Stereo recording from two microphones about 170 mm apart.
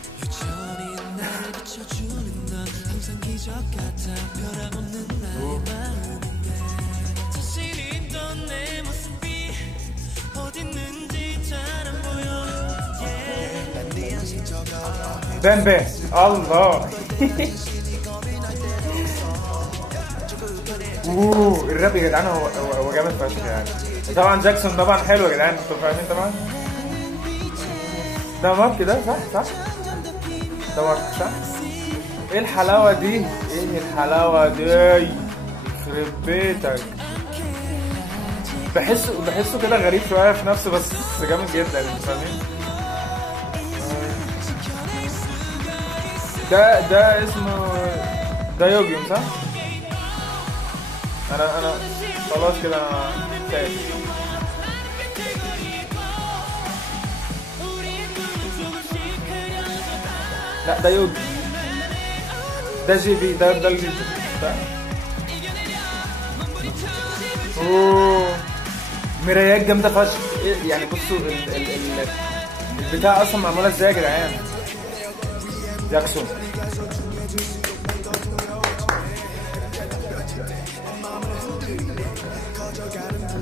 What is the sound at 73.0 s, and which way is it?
Speech, 5° right (ahead or behind).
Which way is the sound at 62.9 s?
15° right (ahead or behind).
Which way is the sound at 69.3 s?
15° right (ahead or behind).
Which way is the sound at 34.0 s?
15° right (ahead or behind).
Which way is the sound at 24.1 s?
15° right (ahead or behind).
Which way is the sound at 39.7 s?
15° right (ahead or behind).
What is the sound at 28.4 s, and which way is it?
Speech, 15° right (ahead or behind).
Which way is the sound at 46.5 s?
15° right (ahead or behind).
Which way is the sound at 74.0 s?
Centre (ahead or behind).